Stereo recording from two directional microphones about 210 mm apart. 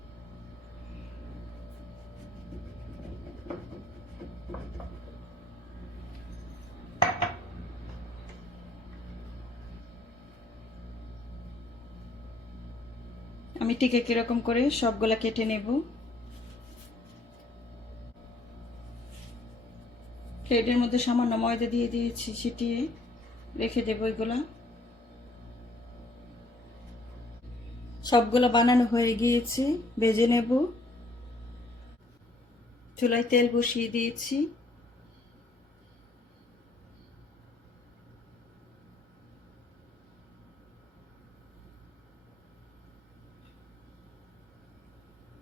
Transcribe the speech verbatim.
আমি ঠিক একই রকম করে সবগুলা কেটে নেব। প্লেটের মধ্যে সামান্য ময়দা দিয়ে দিয়েছি, ছিটিয়ে রেখে দেব। এগুলা সবগুলো বানানো হয়ে গিয়েছে, ভেজে নেব। চুলায় তেল বসিয়ে দিয়েছি।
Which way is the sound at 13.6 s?
30° left (ahead or behind).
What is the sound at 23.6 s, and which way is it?
Speech, 35° left (ahead or behind).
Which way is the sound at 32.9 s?
40° left (ahead or behind).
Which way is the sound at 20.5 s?
35° left (ahead or behind).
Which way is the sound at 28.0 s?
20° left (ahead or behind).